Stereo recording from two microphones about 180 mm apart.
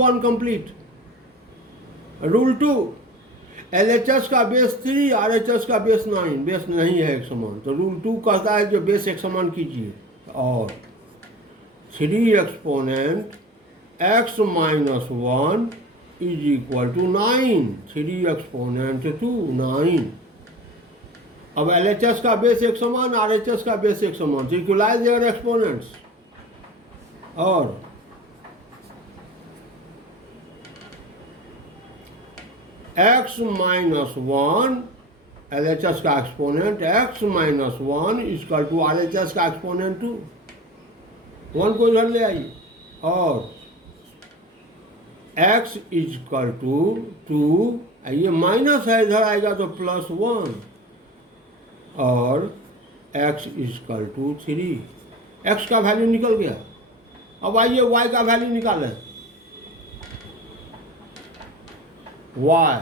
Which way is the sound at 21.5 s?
40° right (ahead or behind).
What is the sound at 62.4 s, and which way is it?
A man's voice, 50° right (ahead or behind).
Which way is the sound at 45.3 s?
45° right (ahead or behind).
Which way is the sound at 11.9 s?
50° right (ahead or behind).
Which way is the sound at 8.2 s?
50° right (ahead or behind).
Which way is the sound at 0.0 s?
50° right (ahead or behind).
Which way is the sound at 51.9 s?
50° right (ahead or behind).